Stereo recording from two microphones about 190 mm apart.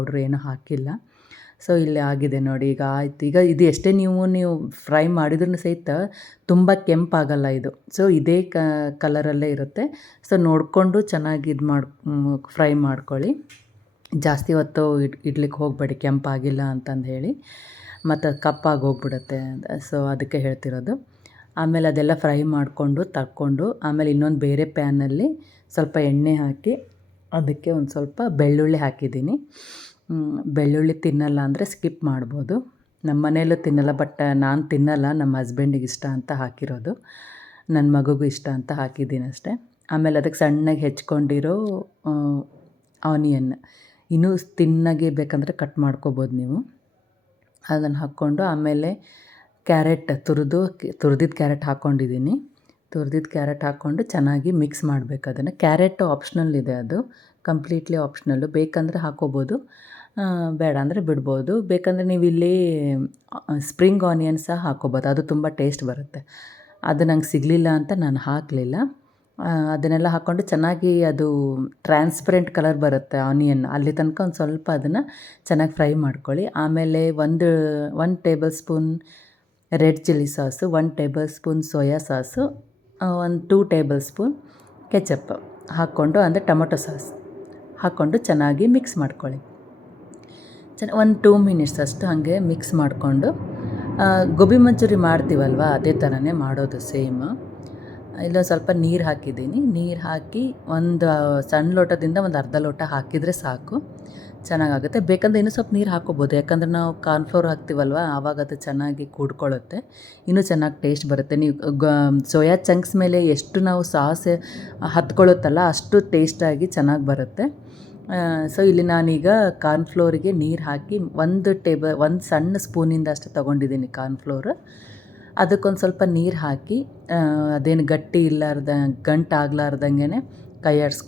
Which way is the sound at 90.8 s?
10° left (ahead or behind).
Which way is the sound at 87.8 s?
10° left (ahead or behind).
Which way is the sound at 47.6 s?
15° left (ahead or behind).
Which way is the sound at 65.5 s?
10° left (ahead or behind).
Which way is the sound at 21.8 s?
15° left (ahead or behind).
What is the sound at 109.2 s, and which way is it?
Speech, 10° left (ahead or behind).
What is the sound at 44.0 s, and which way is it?
Speech, 15° left (ahead or behind).